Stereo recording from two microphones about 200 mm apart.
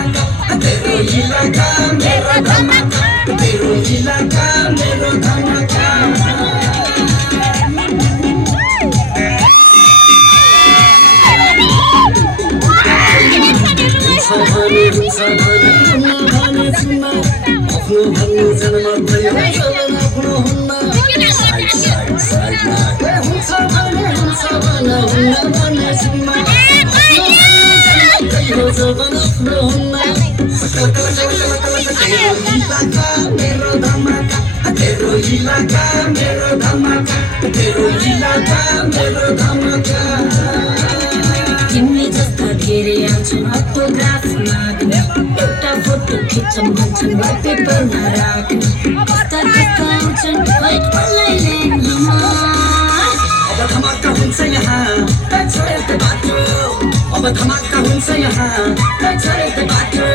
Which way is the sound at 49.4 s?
40° left (ahead or behind).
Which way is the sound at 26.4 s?
55° right (ahead or behind).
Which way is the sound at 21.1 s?
50° right (ahead or behind).